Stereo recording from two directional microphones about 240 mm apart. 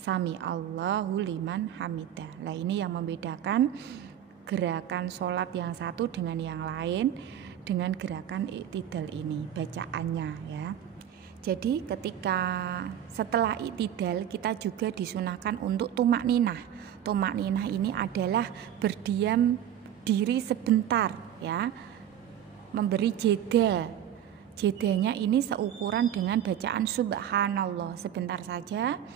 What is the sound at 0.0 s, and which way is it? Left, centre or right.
A woman's voice, right.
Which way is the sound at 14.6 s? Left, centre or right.
Right.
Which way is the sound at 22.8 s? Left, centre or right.
Right.